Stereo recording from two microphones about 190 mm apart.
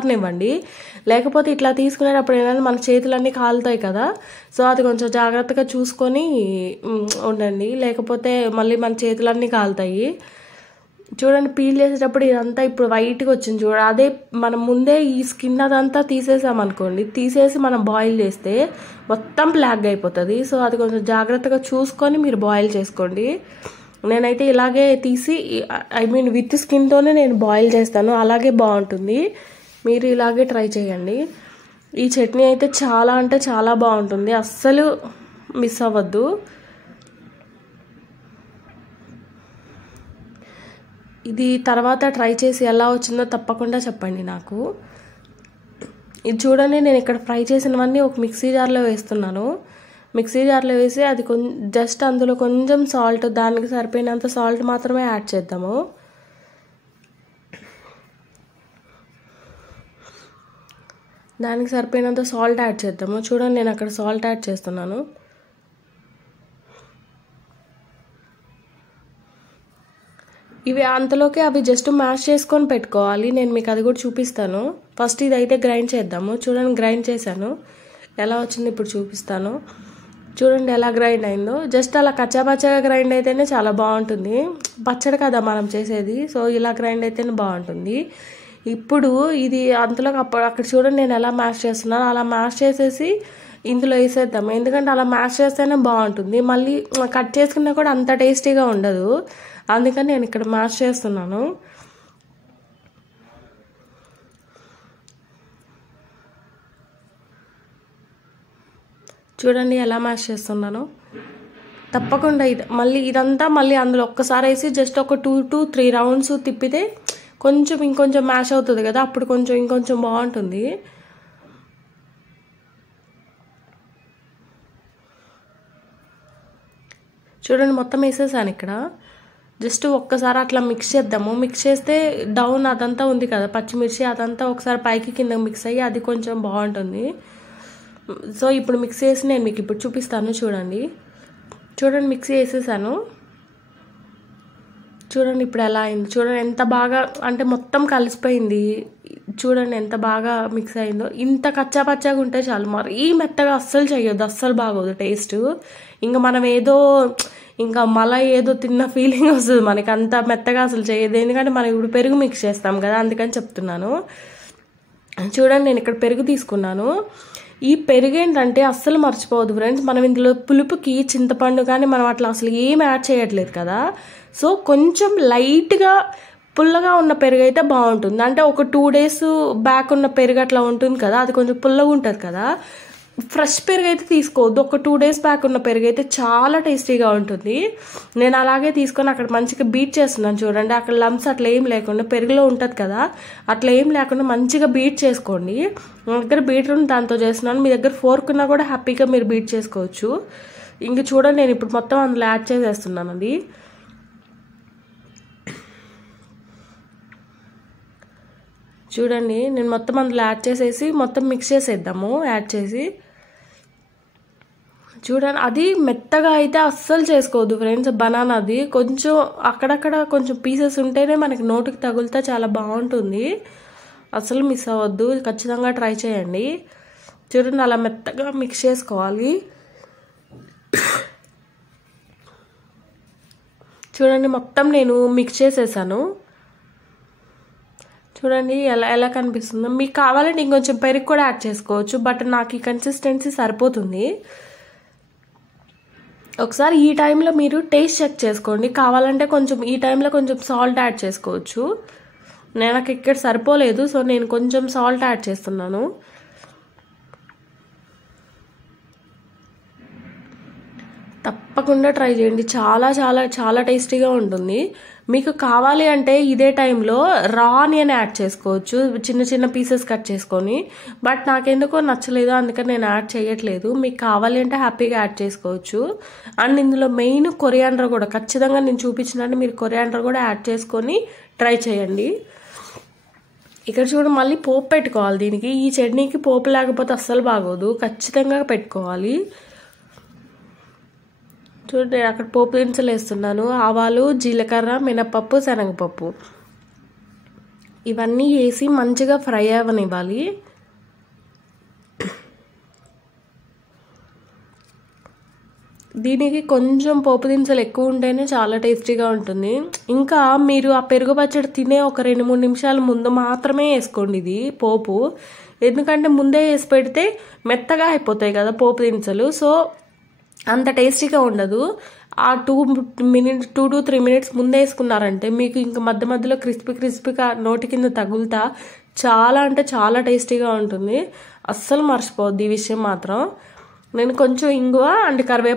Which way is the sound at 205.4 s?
5° left (ahead or behind).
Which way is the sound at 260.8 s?
10° left (ahead or behind).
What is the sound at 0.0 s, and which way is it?
A woman's voice, 5° left (ahead or behind).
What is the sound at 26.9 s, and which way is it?
A woman's voice, 15° left (ahead or behind).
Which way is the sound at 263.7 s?
Centre (ahead or behind).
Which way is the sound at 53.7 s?
5° left (ahead or behind).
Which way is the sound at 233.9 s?
5° left (ahead or behind).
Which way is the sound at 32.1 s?
10° left (ahead or behind).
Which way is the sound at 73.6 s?
15° left (ahead or behind).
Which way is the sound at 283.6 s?
5° left (ahead or behind).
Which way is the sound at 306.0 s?
5° left (ahead or behind).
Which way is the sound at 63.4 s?
5° left (ahead or behind).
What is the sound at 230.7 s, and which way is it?
Cough, 35° left (ahead or behind).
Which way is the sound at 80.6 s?
10° left (ahead or behind).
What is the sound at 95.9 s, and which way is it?
Speech, 10° left (ahead or behind).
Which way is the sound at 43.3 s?
15° left (ahead or behind).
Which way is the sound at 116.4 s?
15° left (ahead or behind).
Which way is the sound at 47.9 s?
10° left (ahead or behind).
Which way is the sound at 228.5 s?
15° left (ahead or behind).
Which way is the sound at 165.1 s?
Centre (ahead or behind).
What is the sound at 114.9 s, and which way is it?
Speech, centre (ahead or behind).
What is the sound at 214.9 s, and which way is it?
A woman's voice, centre (ahead or behind).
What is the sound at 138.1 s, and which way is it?
A woman's voice, 5° left (ahead or behind).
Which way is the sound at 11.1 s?
5° left (ahead or behind).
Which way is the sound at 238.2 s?
Centre (ahead or behind).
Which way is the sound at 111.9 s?
15° left (ahead or behind).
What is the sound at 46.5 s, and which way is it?
A woman's voice, 5° left (ahead or behind).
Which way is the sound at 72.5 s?
15° left (ahead or behind).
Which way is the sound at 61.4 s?
15° left (ahead or behind).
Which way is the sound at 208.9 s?
Centre (ahead or behind).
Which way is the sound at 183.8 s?
15° left (ahead or behind).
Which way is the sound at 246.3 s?
10° left (ahead or behind).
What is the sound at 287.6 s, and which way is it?
A woman's voice, 5° left (ahead or behind).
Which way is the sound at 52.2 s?
15° left (ahead or behind).